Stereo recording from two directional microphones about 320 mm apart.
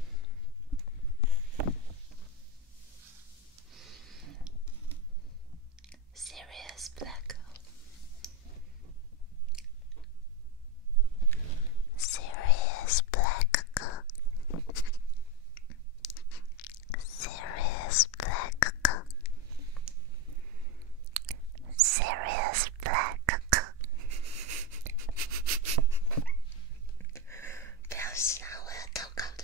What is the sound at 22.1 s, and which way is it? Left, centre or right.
Whispering, right.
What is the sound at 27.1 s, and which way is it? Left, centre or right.
Whispering, centre.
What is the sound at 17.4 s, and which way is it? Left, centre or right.
Whispering, left.